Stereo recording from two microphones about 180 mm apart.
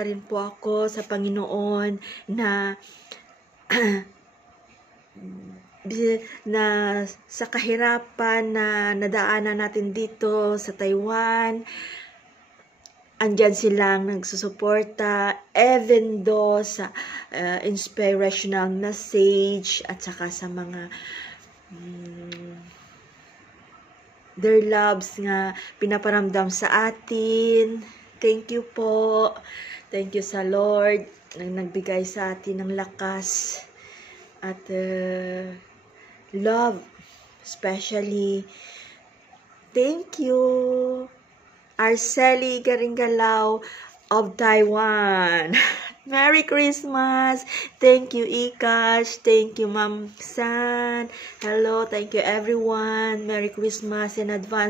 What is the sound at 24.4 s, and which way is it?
Speech, 25° left (ahead or behind).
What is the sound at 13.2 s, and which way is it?
Speech, 25° left (ahead or behind).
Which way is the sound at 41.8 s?
20° left (ahead or behind).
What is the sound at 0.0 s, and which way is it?
Speech, 20° left (ahead or behind).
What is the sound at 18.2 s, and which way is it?
Speech, 25° left (ahead or behind).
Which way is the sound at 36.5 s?
25° left (ahead or behind).